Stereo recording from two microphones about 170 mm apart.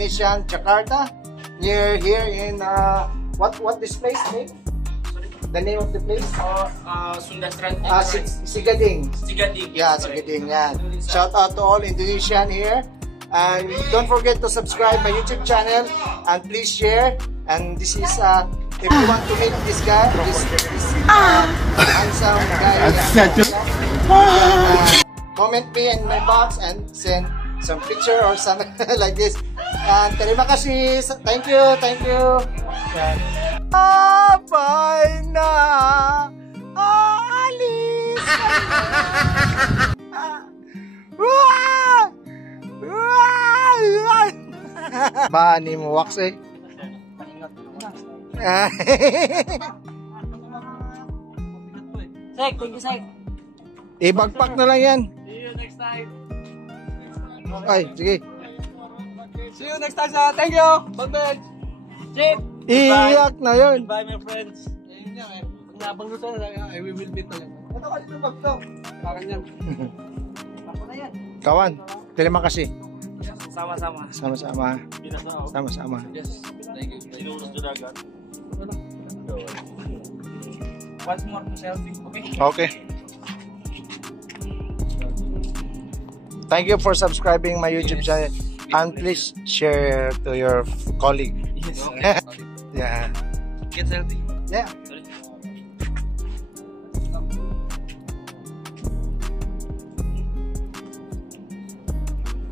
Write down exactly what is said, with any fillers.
Asian Jakarta, near here in uh, what what this place name? Sorry? The name of the place? Uh, uh, Sunda Strand. Uh, Sigading. Sigading. Yeah, Sigading. Yeah. Shout out to all Indonesian here, and don't forget to subscribe my YouTube channel and please share. And this is uh, if you want to meet this guy, this, this uh, handsome guy. Uh, comment me in my box and send some picture or something like this. And terima kasih. Thank you, thank you. Abay na aalis. Bani mo wax eh. Sek, thank you, Sek. Ibagpak na lang yan. See you next time. Ay, sige. See you next time, sir. Thank you. Bye-bye. Chip. Iyak na yun. Goodbye, my friends. Ayun niya eh. Pag nabanggusan na, I will meet na lang. Ito kasi itong bag to. Kakan yan. Ako na yan. Kawan, terima kasih. Sama-sama. Sama-sama. Sama-sama. Yes. Thank you. Sinurus to dagat. Once more to selfie. Okay? Okay. Thank you for subscribing my YouTube yes. channel, and please share to your colleague. Yes. Okay. Yeah. Get selfie. Yeah. Sorry.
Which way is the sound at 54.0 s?
50° right (ahead or behind).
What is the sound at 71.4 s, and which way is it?
Speech, 90° right.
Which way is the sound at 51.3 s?
Centre (ahead or behind).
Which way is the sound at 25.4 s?
30° right (ahead or behind).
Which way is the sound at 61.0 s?
25° right (ahead or behind).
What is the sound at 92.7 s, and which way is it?
Music, 10° right (ahead or behind).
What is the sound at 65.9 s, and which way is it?
Music, 10° right (ahead or behind).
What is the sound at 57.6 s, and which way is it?
Speech, 50° right (ahead or behind).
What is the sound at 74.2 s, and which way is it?
Speech, 90° right.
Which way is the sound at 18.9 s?
Centre (ahead or behind).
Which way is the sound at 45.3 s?
25° left (ahead or behind).